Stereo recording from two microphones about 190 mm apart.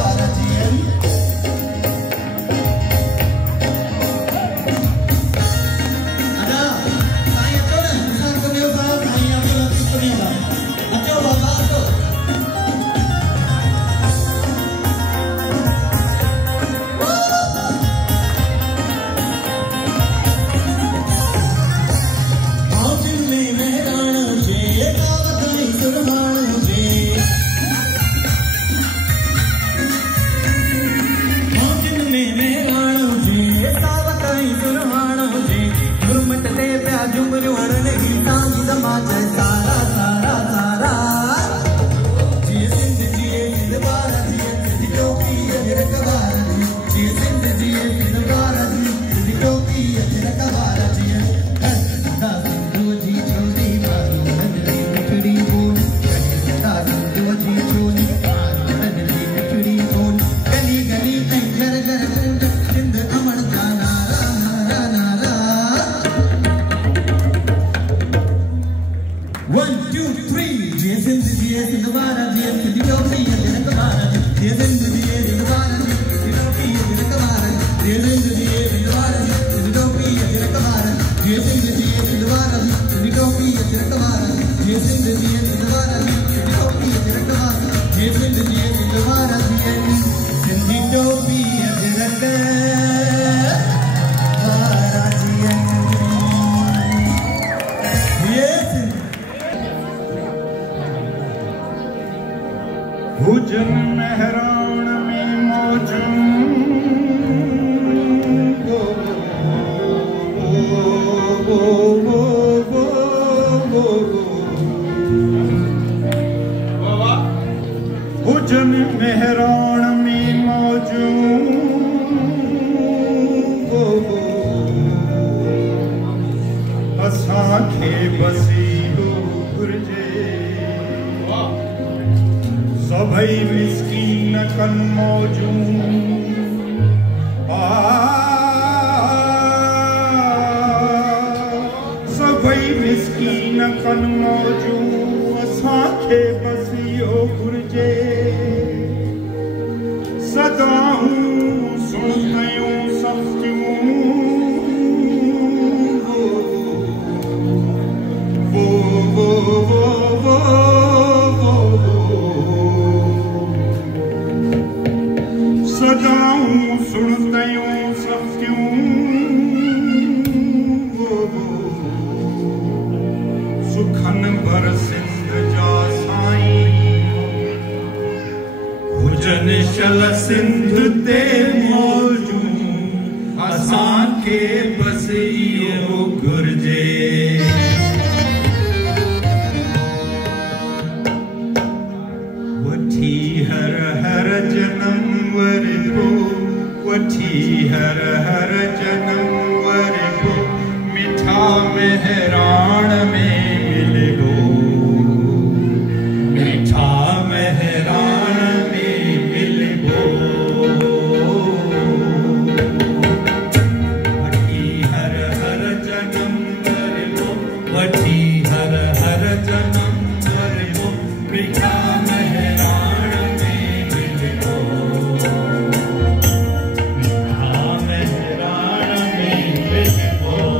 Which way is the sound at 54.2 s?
50° left (ahead or behind).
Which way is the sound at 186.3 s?
60° right (ahead or behind).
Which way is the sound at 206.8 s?
60° right (ahead or behind).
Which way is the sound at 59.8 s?
50° left (ahead or behind).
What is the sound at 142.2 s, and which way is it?
Music, 65° right (ahead or behind).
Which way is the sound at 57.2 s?
50° left (ahead or behind).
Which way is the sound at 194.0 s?
55° right (ahead or behind).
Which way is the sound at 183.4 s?
60° right (ahead or behind).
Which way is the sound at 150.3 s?
60° right (ahead or behind).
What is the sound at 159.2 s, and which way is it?
Music, 60° right (ahead or behind).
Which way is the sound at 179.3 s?
60° right (ahead or behind).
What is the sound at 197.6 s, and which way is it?
Music, 60° right (ahead or behind).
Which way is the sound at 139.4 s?
65° right (ahead or behind).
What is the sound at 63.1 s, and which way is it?
Music, 55° left (ahead or behind).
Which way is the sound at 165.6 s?
55° right (ahead or behind).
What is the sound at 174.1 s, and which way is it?
Music, 55° right (ahead or behind).